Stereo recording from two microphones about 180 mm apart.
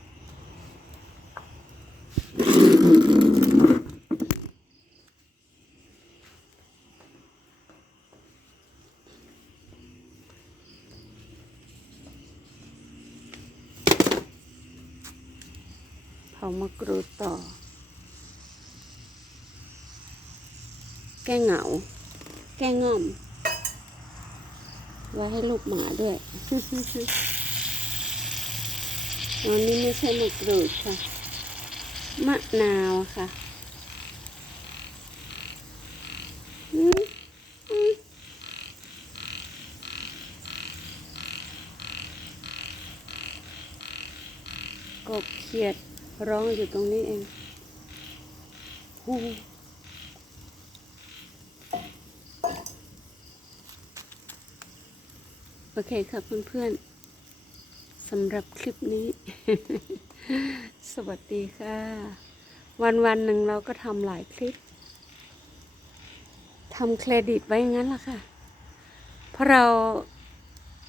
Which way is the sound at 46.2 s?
10° right (ahead or behind).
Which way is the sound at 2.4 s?
30° right (ahead or behind).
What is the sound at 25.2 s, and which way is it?
Speech, 25° right (ahead or behind).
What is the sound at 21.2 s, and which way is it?
Speech, 10° right (ahead or behind).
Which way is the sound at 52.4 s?
40° right (ahead or behind).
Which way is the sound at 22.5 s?
35° right (ahead or behind).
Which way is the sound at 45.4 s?
Centre (ahead or behind).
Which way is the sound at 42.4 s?
70° left (ahead or behind).